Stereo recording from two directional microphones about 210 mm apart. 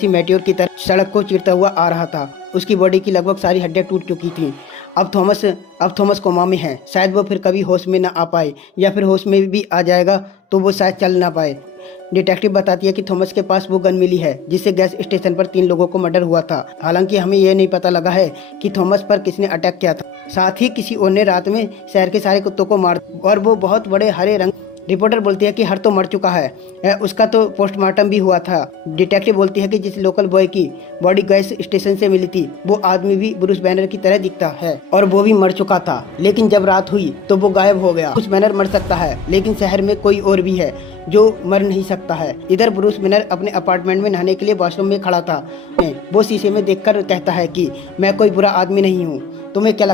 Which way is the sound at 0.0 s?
35° left (ahead or behind).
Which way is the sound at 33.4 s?
35° left (ahead or behind).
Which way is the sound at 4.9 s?
35° left (ahead or behind).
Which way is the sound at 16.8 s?
35° left (ahead or behind).